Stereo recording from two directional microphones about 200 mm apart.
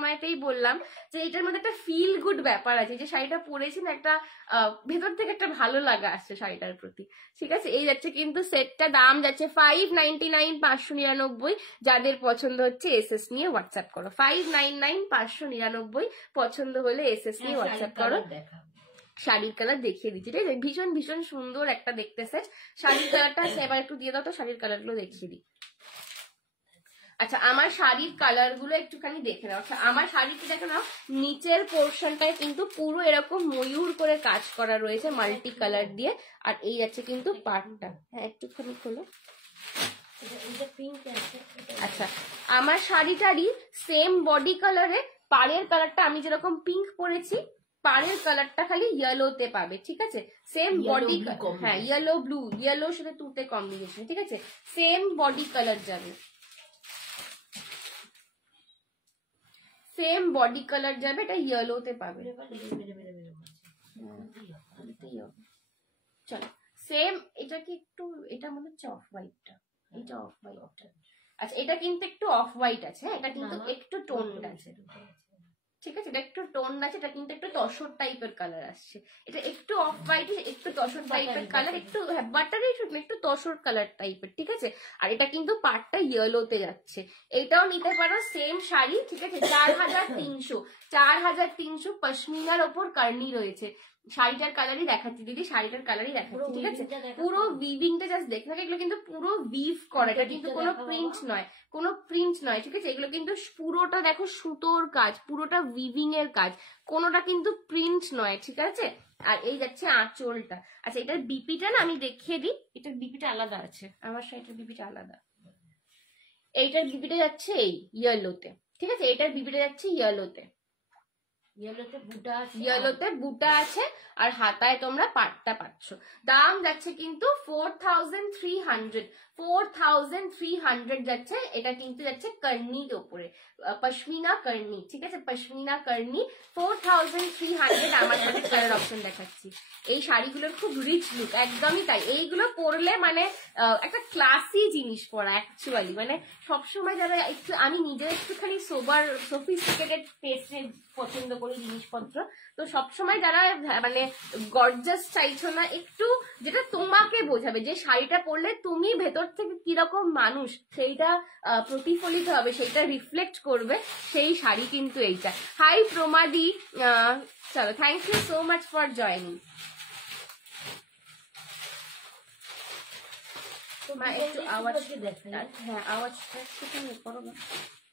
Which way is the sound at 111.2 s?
10° left (ahead or behind).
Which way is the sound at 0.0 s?
15° left (ahead or behind).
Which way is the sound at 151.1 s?
10° left (ahead or behind).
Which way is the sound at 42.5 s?
20° left (ahead or behind).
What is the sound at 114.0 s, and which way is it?
A woman's voice, 15° left (ahead or behind).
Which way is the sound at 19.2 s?
20° left (ahead or behind).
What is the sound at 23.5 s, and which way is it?
A woman's voice, 20° left (ahead or behind).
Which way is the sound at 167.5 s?
15° left (ahead or behind).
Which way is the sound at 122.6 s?
15° left (ahead or behind).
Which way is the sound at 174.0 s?
15° left (ahead or behind).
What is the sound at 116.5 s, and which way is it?
A woman's voice, 20° left (ahead or behind).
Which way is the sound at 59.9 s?
20° left (ahead or behind).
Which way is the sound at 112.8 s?
35° right (ahead or behind).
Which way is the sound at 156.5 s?
15° left (ahead or behind).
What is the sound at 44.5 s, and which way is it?
A woman's voice, 20° left (ahead or behind).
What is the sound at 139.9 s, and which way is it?
A woman's voice, 15° left (ahead or behind).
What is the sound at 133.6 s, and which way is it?
A woman's voice, 15° left (ahead or behind).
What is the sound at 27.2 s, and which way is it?
A woman's voice, 20° left (ahead or behind).